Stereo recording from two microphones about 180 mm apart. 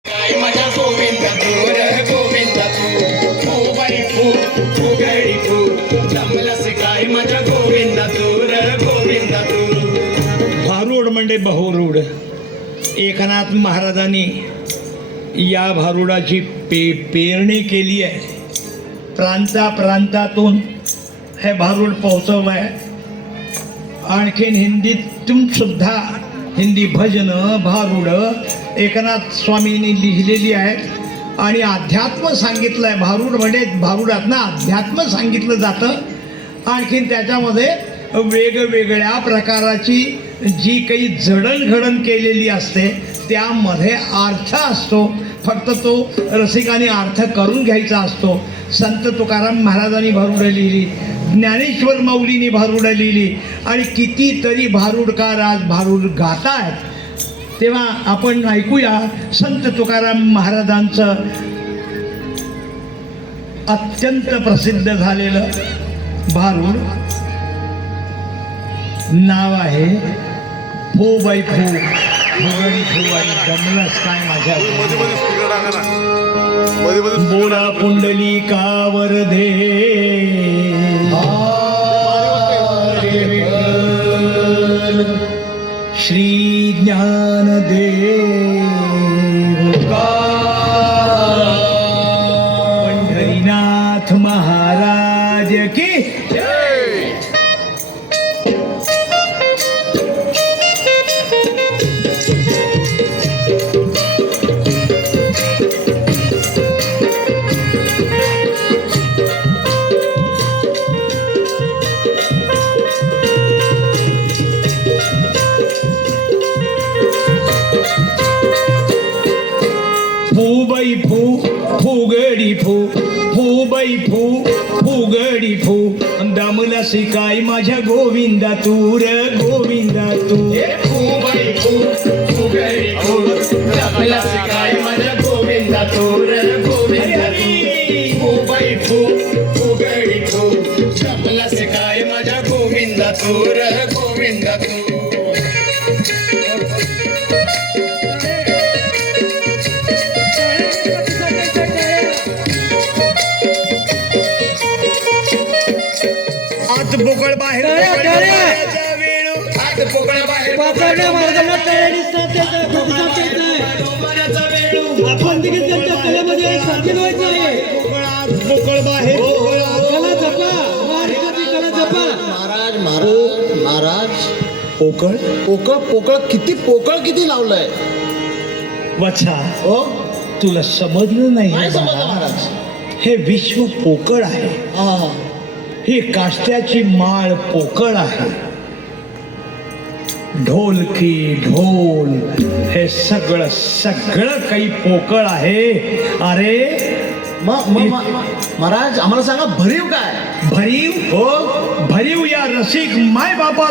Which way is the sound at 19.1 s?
25° right (ahead or behind).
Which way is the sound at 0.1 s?
35° right (ahead or behind).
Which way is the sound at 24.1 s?
25° right (ahead or behind).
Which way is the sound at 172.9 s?
65° right (ahead or behind).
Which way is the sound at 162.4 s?
70° right (ahead or behind).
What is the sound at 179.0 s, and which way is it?
Speech, 40° right (ahead or behind).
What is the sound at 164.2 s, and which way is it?
Music, 50° right (ahead or behind).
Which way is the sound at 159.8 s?
60° right (ahead or behind).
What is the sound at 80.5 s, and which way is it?
Music, 25° right (ahead or behind).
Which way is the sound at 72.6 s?
20° right (ahead or behind).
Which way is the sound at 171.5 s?
60° right (ahead or behind).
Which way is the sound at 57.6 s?
25° right (ahead or behind).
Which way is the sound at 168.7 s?
50° right (ahead or behind).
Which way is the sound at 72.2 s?
20° right (ahead or behind).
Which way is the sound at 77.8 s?
30° right (ahead or behind).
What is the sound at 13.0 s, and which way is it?
A man's voice, 65° right (ahead or behind).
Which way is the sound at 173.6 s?
60° right (ahead or behind).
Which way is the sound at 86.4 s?
30° right (ahead or behind).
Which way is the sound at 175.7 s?
60° right (ahead or behind).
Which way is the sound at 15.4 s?
60° right (ahead or behind).